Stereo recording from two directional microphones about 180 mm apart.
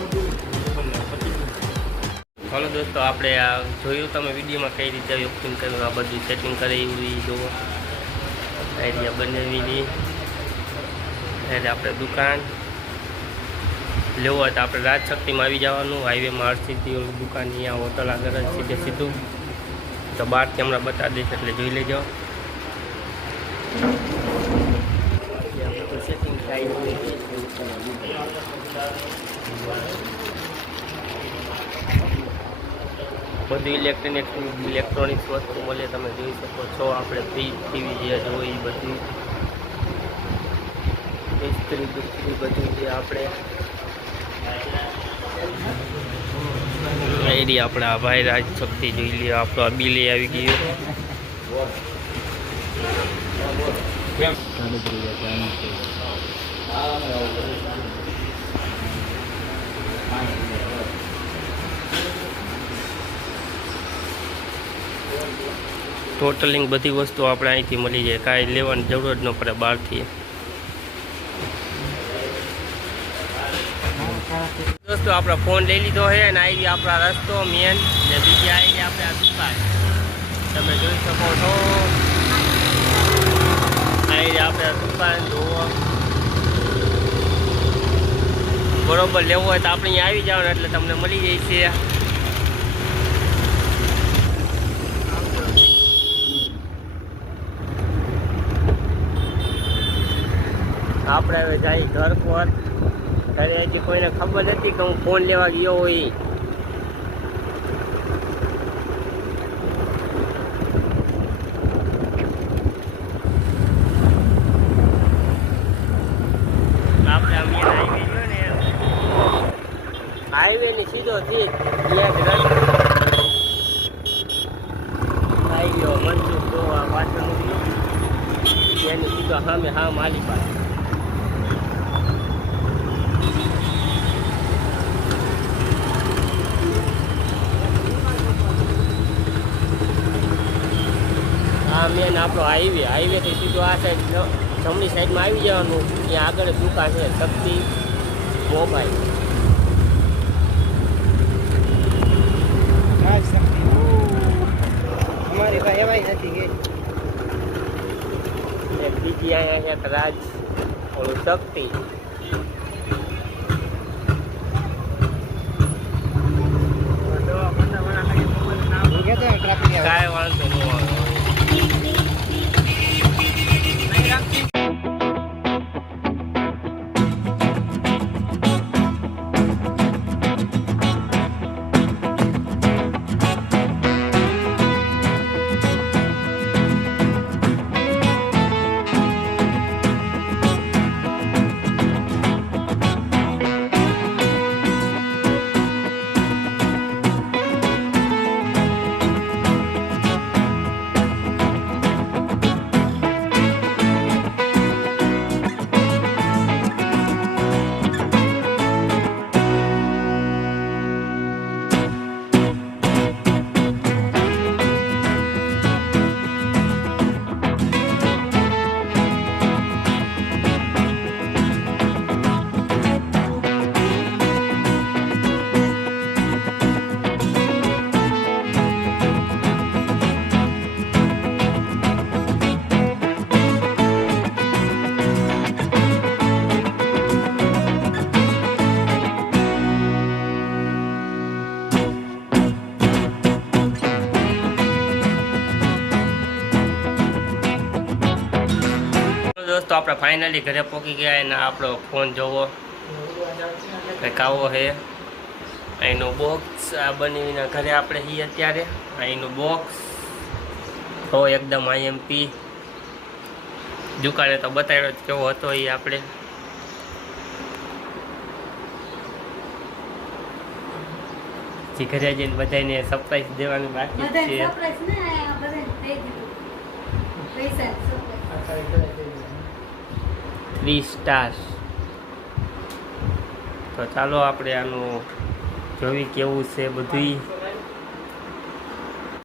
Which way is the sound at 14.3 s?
Centre (ahead or behind).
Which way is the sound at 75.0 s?
Centre (ahead or behind).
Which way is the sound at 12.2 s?
Centre (ahead or behind).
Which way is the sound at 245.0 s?
Centre (ahead or behind).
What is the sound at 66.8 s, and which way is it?
Speech, 20° right (ahead or behind).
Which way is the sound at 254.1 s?
Centre (ahead or behind).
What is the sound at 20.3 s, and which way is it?
Speech, centre (ahead or behind).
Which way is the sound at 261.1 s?
15° left (ahead or behind).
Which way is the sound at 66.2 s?
15° right (ahead or behind).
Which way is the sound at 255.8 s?
Centre (ahead or behind).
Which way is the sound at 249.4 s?
5° right (ahead or behind).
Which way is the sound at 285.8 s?
10° left (ahead or behind).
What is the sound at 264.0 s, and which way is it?
A man's voice, 5° right (ahead or behind).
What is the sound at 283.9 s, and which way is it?
Speech, 5° right (ahead or behind).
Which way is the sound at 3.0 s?
Centre (ahead or behind).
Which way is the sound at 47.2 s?
5° right (ahead or behind).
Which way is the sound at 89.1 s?
10° right (ahead or behind).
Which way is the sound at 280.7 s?
5° right (ahead or behind).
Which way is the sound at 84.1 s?
5° right (ahead or behind).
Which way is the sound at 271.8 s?
Centre (ahead or behind).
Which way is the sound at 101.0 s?
20° right (ahead or behind).